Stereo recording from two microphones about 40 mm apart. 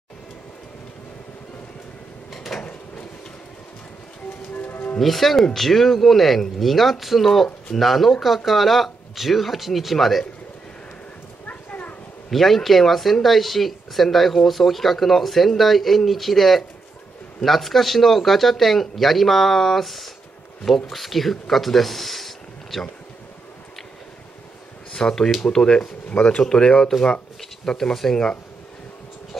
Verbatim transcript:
にせんじゅうごねんにがつのなのかからじゅうはちにちまで、宮城県は仙台市仙台放送企画の仙台縁日で懐かしのガチャ店やります。ボックス機復活です。じゃん。さあということで、まだちょっとレイアウトがきちっとなってませんが、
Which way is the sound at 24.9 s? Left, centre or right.
Centre.